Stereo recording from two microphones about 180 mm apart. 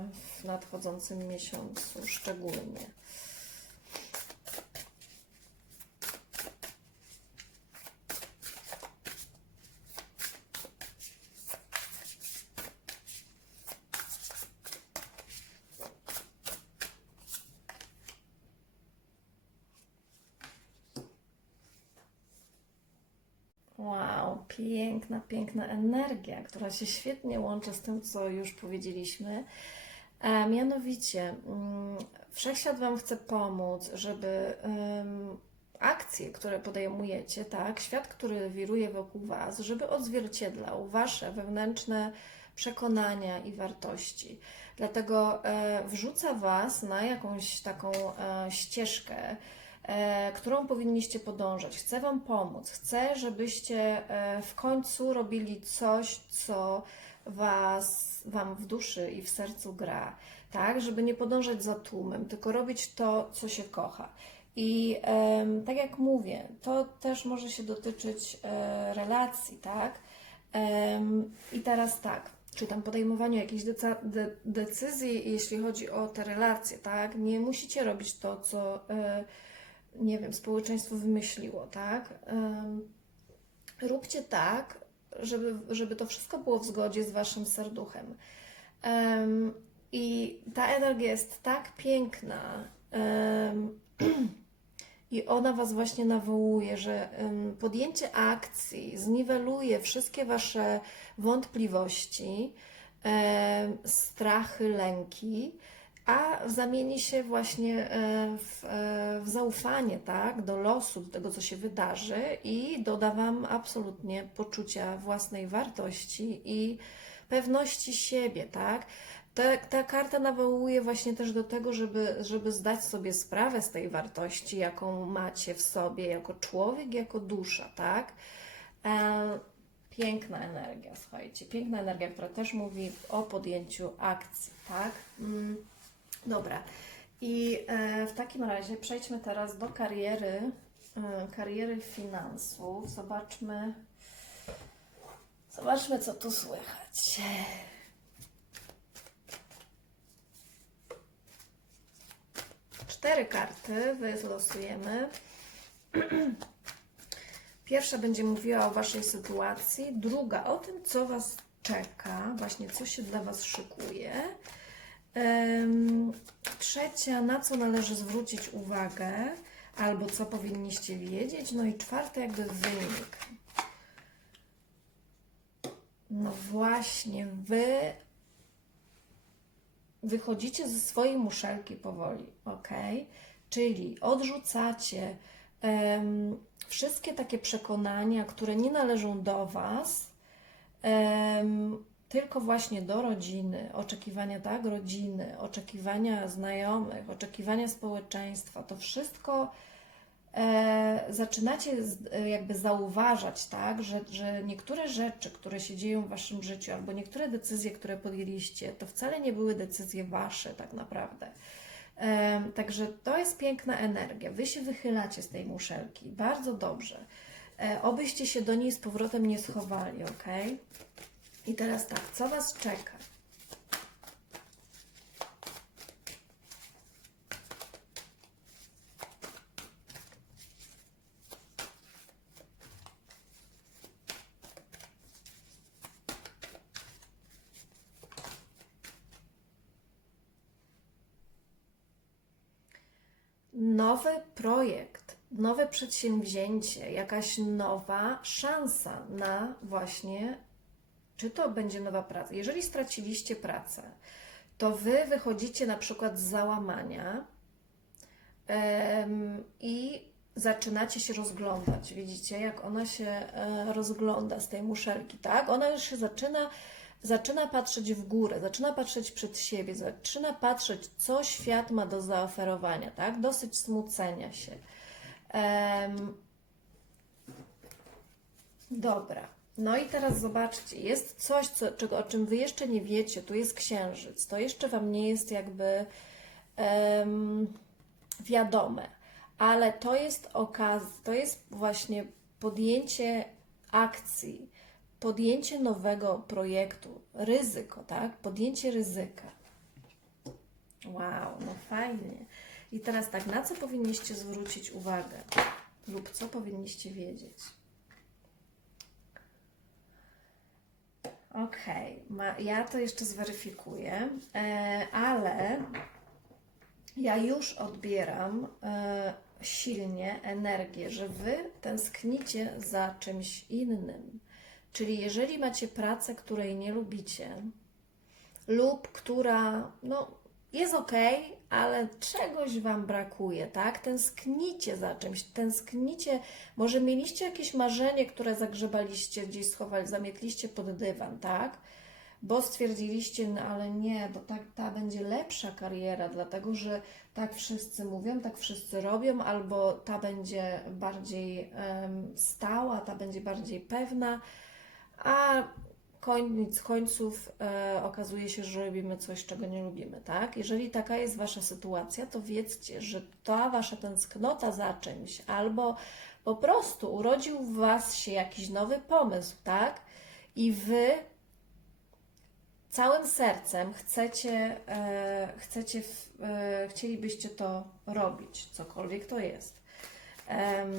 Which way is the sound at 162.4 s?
50° right (ahead or behind).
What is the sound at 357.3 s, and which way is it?
A woman's voice, 45° right (ahead or behind).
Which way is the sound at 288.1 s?
35° right (ahead or behind).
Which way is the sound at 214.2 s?
40° right (ahead or behind).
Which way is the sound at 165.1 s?
60° right (ahead or behind).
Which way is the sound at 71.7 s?
40° right (ahead or behind).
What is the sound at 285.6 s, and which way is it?
Mantra, 35° right (ahead or behind).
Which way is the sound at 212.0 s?
55° right (ahead or behind).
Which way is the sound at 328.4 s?
45° right (ahead or behind).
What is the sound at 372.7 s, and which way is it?
A woman's voice, 40° right (ahead or behind).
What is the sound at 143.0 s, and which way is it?
Speech, 25° right (ahead or behind).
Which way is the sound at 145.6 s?
25° right (ahead or behind).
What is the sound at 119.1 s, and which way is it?
Speech, 50° right (ahead or behind).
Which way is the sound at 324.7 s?
45° right (ahead or behind).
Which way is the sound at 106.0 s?
50° right (ahead or behind).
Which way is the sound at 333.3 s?
45° right (ahead or behind).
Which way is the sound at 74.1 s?
60° right (ahead or behind).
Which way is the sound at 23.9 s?
45° right (ahead or behind).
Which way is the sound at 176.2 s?
50° right (ahead or behind).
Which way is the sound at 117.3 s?
45° right (ahead or behind).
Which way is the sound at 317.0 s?
45° right (ahead or behind).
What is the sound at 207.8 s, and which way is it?
Speech, 45° right (ahead or behind).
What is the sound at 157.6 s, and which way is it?
A woman's voice, 55° right (ahead or behind).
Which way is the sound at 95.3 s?
40° right (ahead or behind).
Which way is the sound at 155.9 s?
60° right (ahead or behind).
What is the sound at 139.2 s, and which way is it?
A woman's voice, 35° right (ahead or behind).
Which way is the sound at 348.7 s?
45° right (ahead or behind).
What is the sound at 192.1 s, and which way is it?
Speech, 40° right (ahead or behind).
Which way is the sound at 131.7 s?
40° right (ahead or behind).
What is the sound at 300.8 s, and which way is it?
A woman's voice, 55° right (ahead or behind).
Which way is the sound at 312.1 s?
50° right (ahead or behind).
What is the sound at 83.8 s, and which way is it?
Speech, 50° right (ahead or behind).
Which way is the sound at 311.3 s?
45° right (ahead or behind).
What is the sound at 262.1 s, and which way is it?
Speech, 45° right (ahead or behind).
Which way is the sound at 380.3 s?
55° right (ahead or behind).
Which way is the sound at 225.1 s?
30° right (ahead or behind).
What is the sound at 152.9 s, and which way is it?
Speech, 55° right (ahead or behind).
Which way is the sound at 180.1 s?
40° right (ahead or behind).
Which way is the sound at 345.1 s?
45° right (ahead or behind).